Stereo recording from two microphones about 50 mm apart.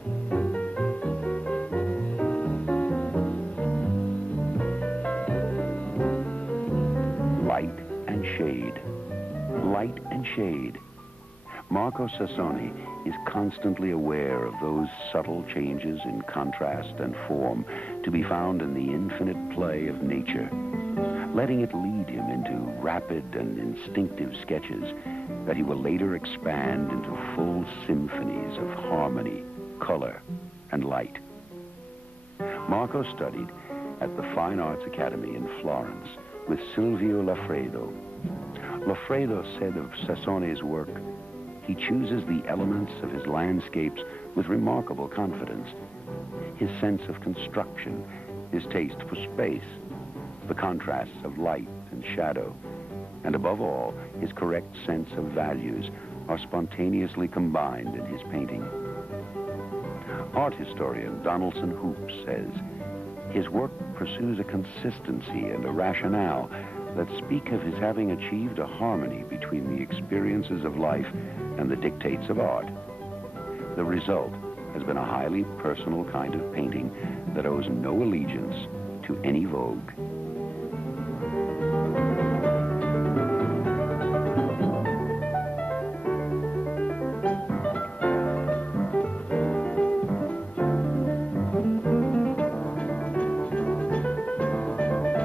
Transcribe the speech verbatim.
Light and shade. Light and shade. Marco Sassoni is constantly aware of those subtle changes in contrast and form to be found in the infinite play of nature, letting it lead him into rapid and instinctive sketches that he will later expand into full symphonies of harmony, color, and light. Marco studied at the Fine Arts Academy in Florence with Silvio Loffredo. Loffredo said of Sassoni's work, he chooses the elements of his landscapes with remarkable confidence. His sense of construction, his taste for space, the contrasts of light and shadow, and above all, his correct sense of values are spontaneously combined in his painting. Art historian Donaldson Hoop says, his work pursues a consistency and a rationale that speak of his having achieved a harmony between the experiences of life and the dictates of art. The result has been a highly personal kind of painting that owes no allegiance to any vogue.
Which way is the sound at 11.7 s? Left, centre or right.
Left.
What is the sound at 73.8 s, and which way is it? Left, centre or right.
Speech, left.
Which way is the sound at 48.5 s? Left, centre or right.
Left.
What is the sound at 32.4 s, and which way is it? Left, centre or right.
Speech, left.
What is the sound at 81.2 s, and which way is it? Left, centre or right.
Music, left.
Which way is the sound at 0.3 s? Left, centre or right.
Left.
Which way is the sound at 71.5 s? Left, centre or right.
Left.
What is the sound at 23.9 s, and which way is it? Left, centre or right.
Speech, left.